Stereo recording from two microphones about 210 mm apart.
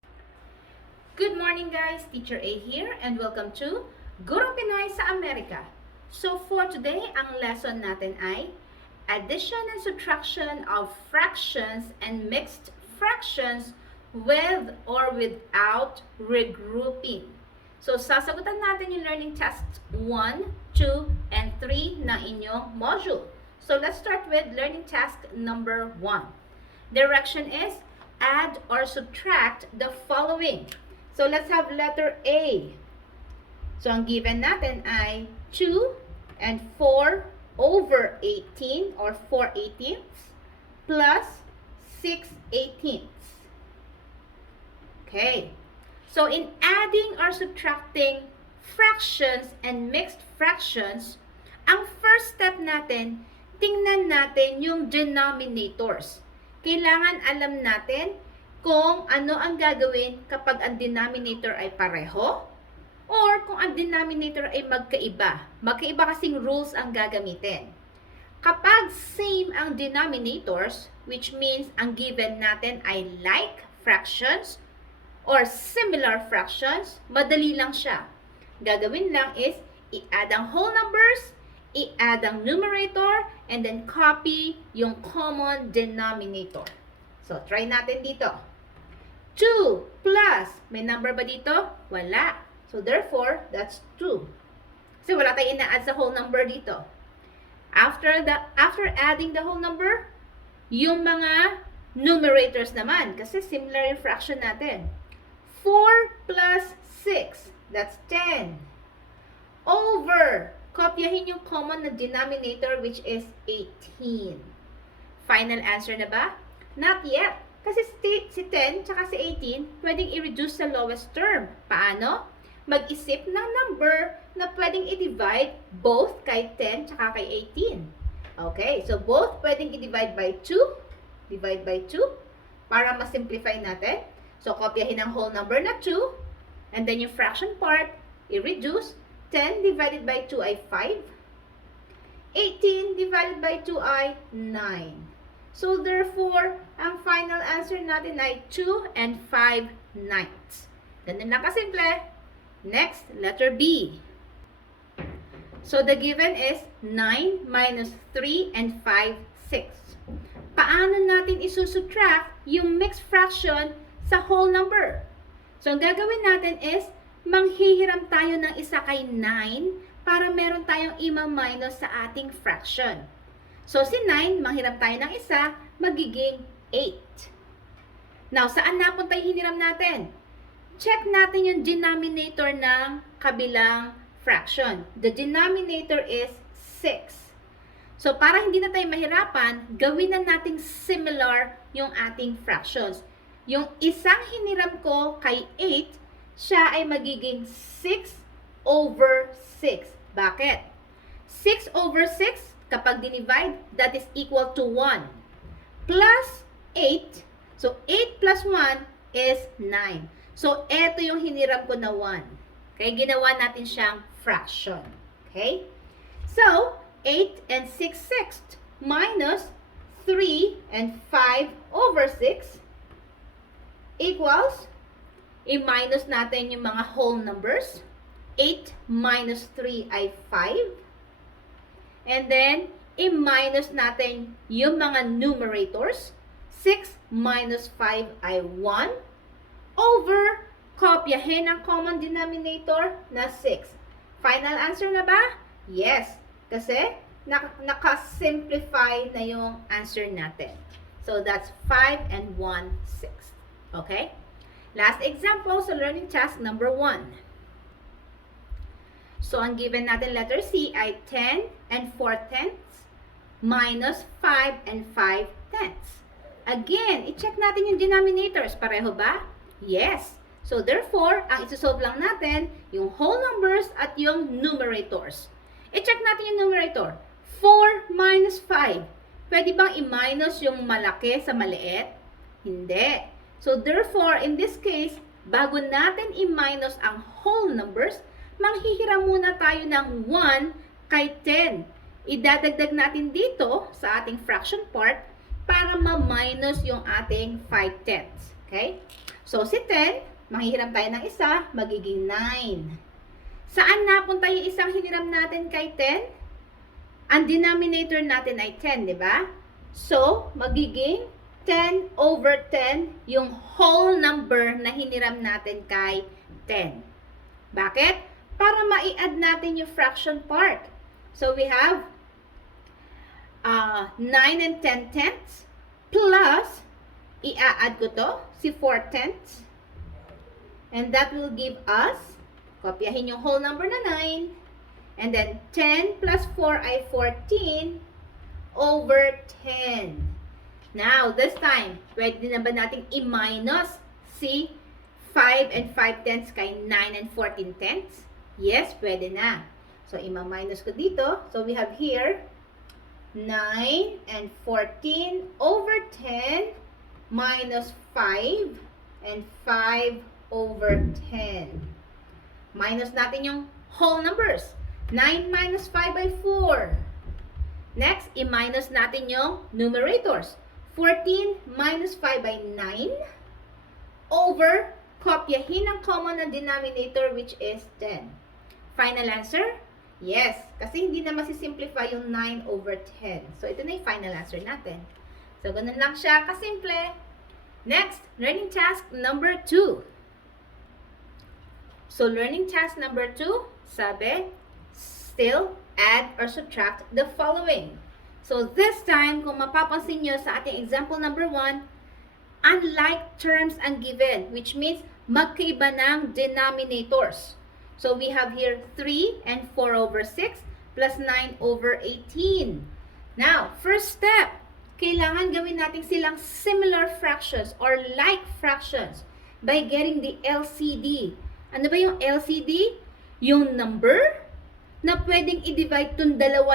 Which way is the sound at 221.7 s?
40° right (ahead or behind).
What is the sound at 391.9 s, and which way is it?
A woman's voice, 50° right (ahead or behind).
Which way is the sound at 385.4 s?
50° right (ahead or behind).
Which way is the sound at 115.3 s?
50° right (ahead or behind).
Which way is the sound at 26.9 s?
55° right (ahead or behind).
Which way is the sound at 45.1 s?
50° right (ahead or behind).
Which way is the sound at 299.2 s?
45° right (ahead or behind).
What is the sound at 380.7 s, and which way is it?
A woman's voice, 15° right (ahead or behind).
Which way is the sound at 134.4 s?
45° right (ahead or behind).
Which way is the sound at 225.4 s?
50° right (ahead or behind).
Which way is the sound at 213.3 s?
50° right (ahead or behind).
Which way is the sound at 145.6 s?
45° right (ahead or behind).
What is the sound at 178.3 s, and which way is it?
A woman's voice, 45° right (ahead or behind).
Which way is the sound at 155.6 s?
50° right (ahead or behind).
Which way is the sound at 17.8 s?
55° right (ahead or behind).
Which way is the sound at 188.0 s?
50° right (ahead or behind).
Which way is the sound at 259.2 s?
50° right (ahead or behind).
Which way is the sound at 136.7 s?
50° right (ahead or behind).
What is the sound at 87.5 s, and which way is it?
A woman's voice, 45° right (ahead or behind).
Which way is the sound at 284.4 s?
50° right (ahead or behind).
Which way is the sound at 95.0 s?
45° right (ahead or behind).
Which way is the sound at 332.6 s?
45° right (ahead or behind).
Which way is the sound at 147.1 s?
40° right (ahead or behind).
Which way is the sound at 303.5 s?
50° right (ahead or behind).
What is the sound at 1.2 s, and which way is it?
A woman's voice, 50° right (ahead or behind).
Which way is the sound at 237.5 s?
45° right (ahead or behind).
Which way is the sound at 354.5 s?
40° right (ahead or behind).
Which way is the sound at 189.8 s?
50° right (ahead or behind).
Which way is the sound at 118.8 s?
50° right (ahead or behind).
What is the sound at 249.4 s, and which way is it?
A woman's voice, 45° right (ahead or behind).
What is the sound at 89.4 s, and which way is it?
A woman's voice, 45° right (ahead or behind).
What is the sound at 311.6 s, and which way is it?
A woman's voice, 35° right (ahead or behind).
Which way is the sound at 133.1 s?
40° right (ahead or behind).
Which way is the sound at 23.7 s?
50° right (ahead or behind).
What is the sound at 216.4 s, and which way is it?
A woman's voice, 50° right (ahead or behind).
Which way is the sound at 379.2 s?
50° right (ahead or behind).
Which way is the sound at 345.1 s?
50° right (ahead or behind).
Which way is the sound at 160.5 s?
50° right (ahead or behind).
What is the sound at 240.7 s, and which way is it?
A woman's voice, 50° right (ahead or behind).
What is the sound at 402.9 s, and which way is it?
A woman's voice, 45° right (ahead or behind).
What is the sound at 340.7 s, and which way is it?
A woman's voice, 50° right (ahead or behind).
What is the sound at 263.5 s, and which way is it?
A woman's voice, 50° right (ahead or behind).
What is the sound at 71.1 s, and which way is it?
A woman's voice, 45° right (ahead or behind).